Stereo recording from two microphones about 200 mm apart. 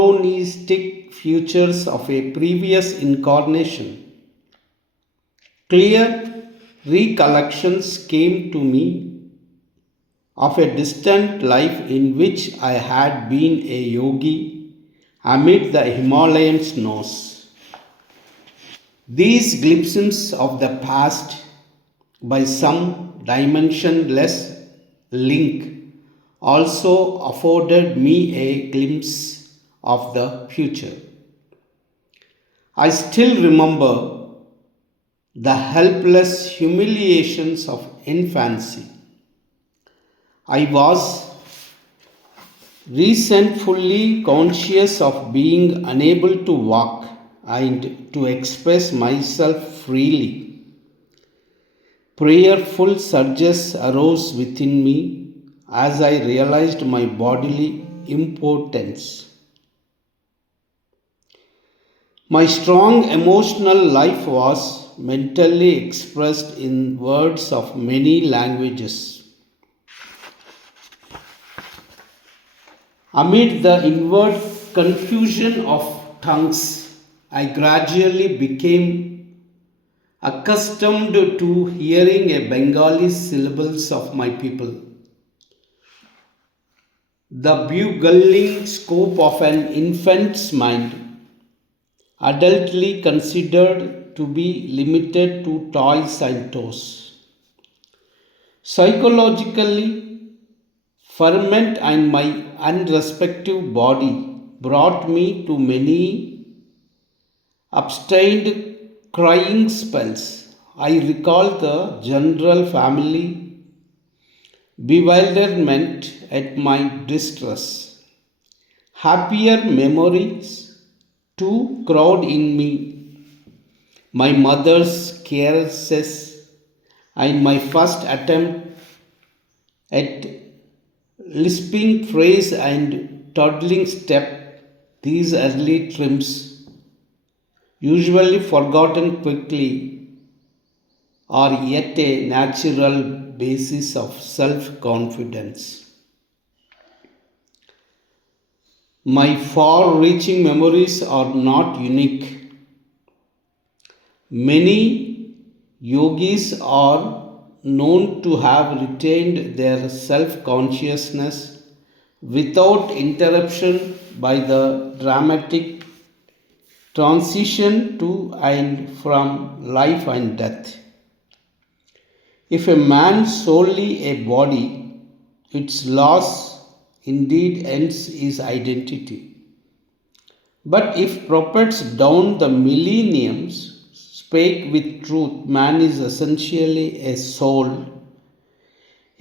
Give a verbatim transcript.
anachronistic futures of a previous incarnation. Clear recollections came to me of a distant life in which I had been a yogi amid the Himalayan snows. These glimpses of the past, by some dimensionless link, also afforded me a glimpse of the future. I still remember the helpless humiliations of infancy. I was resentfully conscious of being unable to walk and to express myself freely. Prayerful surges arose within me as I realized my bodily impotence. My strong emotional life was mentally expressed in words of many languages. Amid the inward confusion of tongues, I gradually became accustomed to hearing a Bengali syllables of my people. The bugling scope of an infant's mind, adultly considered to be limited to toys and toys. Psychologically, ferment and my unrespective body brought me to many abstained crying spells. I recall the general family bewilderment at my distress. Happier memories too crowd in me. My mother's caresses and my first attempt at lisping phrase and toddling step, these early trims, usually forgotten quickly, are yet a natural basis of self-confidence. My far-reaching memories are not unique. Many yogis are known to have retained their self-consciousness without interruption by the dramatic transition to and from life and death. If a man solely a body, its loss indeed ends his identity. But if propets down the millenniums spake with truth, man is essentially a soul,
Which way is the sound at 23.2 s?
35° right (ahead or behind).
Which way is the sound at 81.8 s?
45° right (ahead or behind).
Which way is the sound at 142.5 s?
35° right (ahead or behind).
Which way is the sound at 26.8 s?
30° right (ahead or behind).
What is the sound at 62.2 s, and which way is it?
Speech, 30° right (ahead or behind).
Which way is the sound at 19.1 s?
40° right (ahead or behind).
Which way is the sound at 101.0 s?
30° right (ahead or behind).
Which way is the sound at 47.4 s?
35° right (ahead or behind).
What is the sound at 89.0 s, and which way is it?
A man's voice, 35° right (ahead or behind).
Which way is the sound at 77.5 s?
45° right (ahead or behind).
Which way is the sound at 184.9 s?
30° right (ahead or behind).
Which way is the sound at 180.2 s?
30° right (ahead or behind).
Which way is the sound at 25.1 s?
40° right (ahead or behind).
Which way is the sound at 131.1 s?
40° right (ahead or behind).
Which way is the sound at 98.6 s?
30° right (ahead or behind).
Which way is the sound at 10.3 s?
35° right (ahead or behind).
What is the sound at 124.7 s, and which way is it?
Speech, 35° right (ahead or behind).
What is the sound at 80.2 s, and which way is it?
Speech, 45° right (ahead or behind).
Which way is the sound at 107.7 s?
35° right (ahead or behind).